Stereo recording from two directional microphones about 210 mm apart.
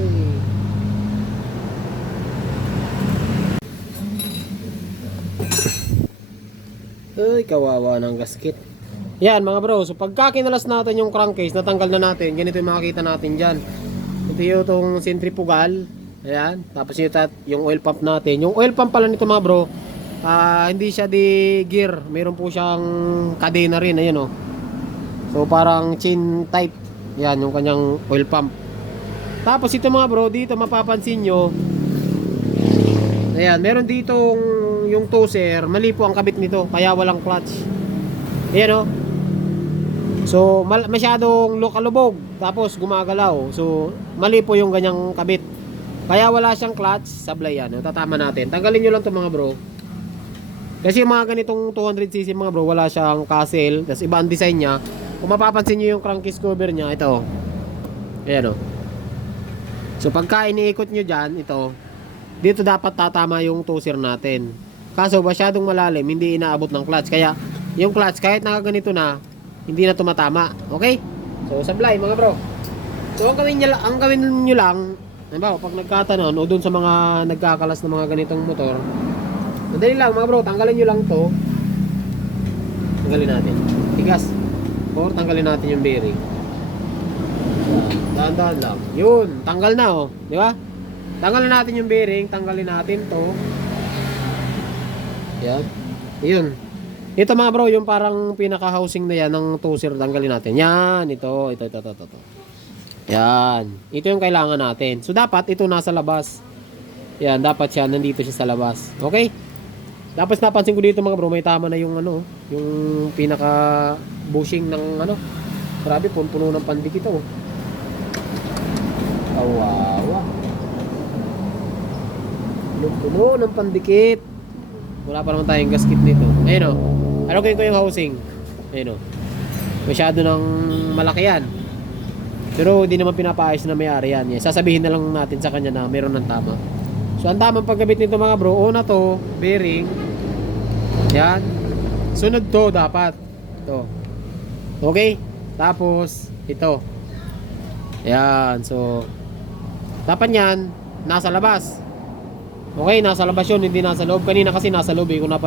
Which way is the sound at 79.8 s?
55° right (ahead or behind).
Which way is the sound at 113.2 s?
45° right (ahead or behind).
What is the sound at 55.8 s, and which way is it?
Speech, 35° right (ahead or behind).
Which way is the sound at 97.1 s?
35° right (ahead or behind).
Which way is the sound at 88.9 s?
50° right (ahead or behind).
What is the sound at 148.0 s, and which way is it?
Speech, 45° right (ahead or behind).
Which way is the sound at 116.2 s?
50° right (ahead or behind).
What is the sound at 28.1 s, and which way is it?
Speech, 40° right (ahead or behind).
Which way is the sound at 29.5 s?
30° right (ahead or behind).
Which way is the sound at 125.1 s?
35° right (ahead or behind).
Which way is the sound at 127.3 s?
35° right (ahead or behind).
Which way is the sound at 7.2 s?
55° right (ahead or behind).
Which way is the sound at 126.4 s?
45° right (ahead or behind).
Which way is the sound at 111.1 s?
30° right (ahead or behind).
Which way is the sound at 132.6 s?
35° right (ahead or behind).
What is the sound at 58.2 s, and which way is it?
Speech, 40° right (ahead or behind).